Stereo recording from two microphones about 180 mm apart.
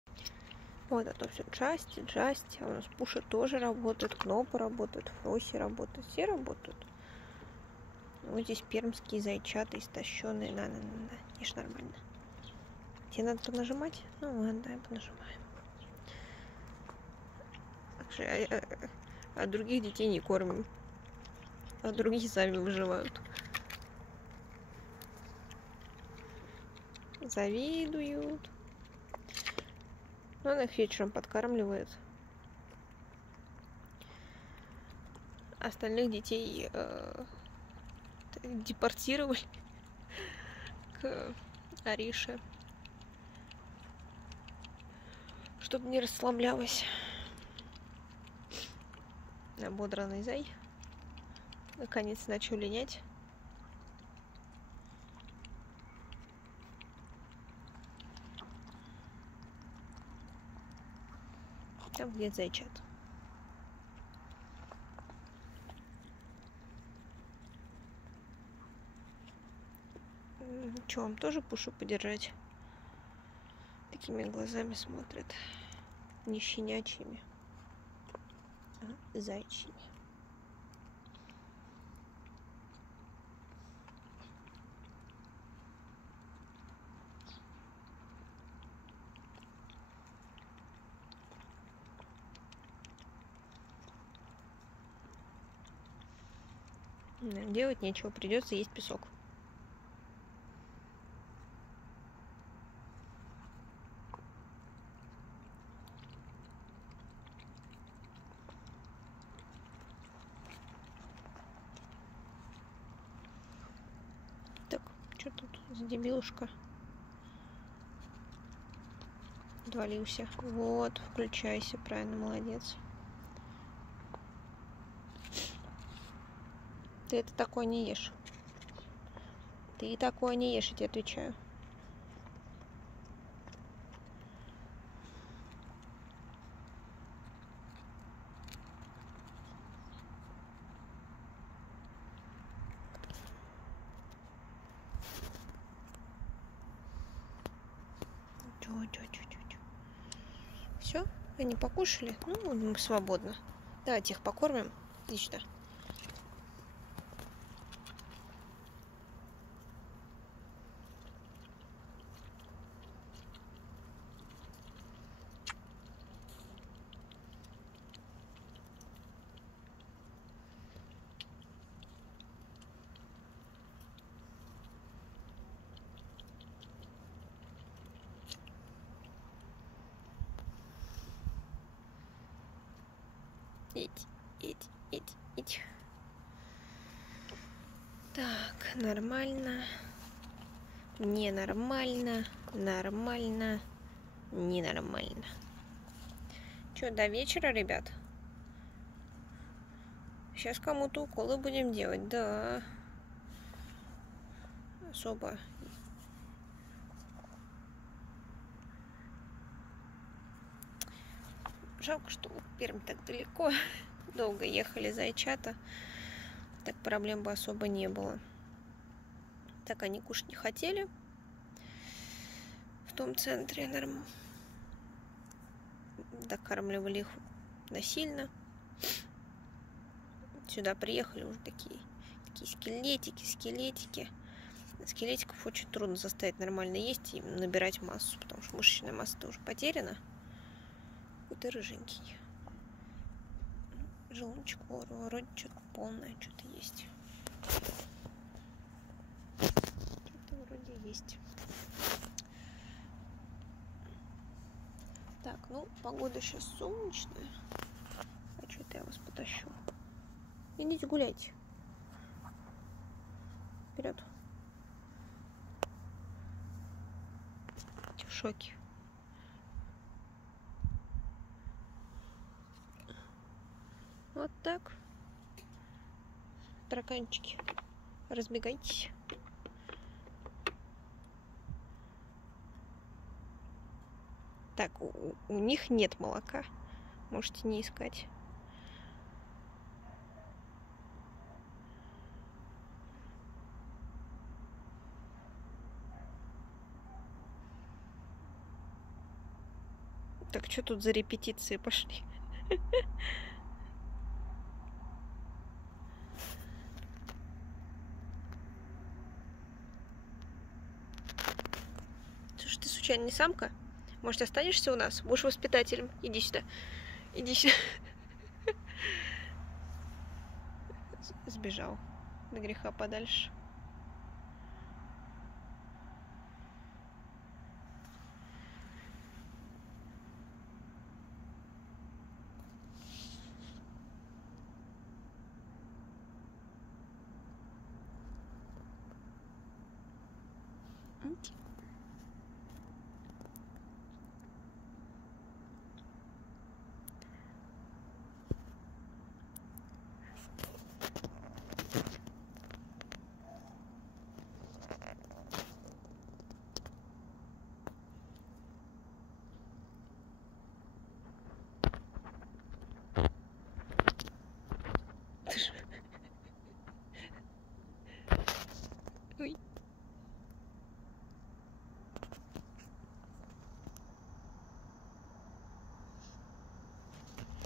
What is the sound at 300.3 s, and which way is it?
Speech, 5° right (ahead or behind).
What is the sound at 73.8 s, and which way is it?
Speech, 5° right (ahead or behind).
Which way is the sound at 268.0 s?
Centre (ahead or behind).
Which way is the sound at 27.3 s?
Centre (ahead or behind).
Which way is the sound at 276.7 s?
30° right (ahead or behind).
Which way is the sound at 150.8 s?
10° right (ahead or behind).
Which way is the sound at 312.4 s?
10° right (ahead or behind).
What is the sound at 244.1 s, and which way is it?
Speech, centre (ahead or behind).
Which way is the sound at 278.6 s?
5° right (ahead or behind).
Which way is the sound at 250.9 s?
Centre (ahead or behind).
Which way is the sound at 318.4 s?
5° right (ahead or behind).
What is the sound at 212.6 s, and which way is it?
Speech, 5° right (ahead or behind).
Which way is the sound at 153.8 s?
25° right (ahead or behind).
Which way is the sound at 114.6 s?
Centre (ahead or behind).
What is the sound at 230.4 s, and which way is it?
Speech, 5° right (ahead or behind).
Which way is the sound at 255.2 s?
20° right (ahead or behind).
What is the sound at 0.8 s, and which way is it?
Speech, 5° right (ahead or behind).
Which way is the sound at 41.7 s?
5° left (ahead or behind).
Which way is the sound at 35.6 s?
Centre (ahead or behind).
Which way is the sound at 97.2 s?
10° right (ahead or behind).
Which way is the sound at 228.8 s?
5° right (ahead or behind).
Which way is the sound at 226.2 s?
5° right (ahead or behind).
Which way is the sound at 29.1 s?
5° right (ahead or behind).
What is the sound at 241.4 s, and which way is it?
Speech, centre (ahead or behind).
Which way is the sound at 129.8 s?
5° right (ahead or behind).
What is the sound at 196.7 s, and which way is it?
Speech, centre (ahead or behind).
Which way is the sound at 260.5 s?
15° left (ahead or behind).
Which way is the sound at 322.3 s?
5° right (ahead or behind).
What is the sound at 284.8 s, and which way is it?
Speech, 5° left (ahead or behind).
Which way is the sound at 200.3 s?
Centre (ahead or behind).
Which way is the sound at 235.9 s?
5° right (ahead or behind).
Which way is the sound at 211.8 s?
10° right (ahead or behind).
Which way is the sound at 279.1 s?
45° right (ahead or behind).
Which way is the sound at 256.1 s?
25° right (ahead or behind).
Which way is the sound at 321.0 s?
5° right (ahead or behind).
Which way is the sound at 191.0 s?
Centre (ahead or behind).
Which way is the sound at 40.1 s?
5° right (ahead or behind).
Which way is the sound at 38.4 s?
5° left (ahead or behind).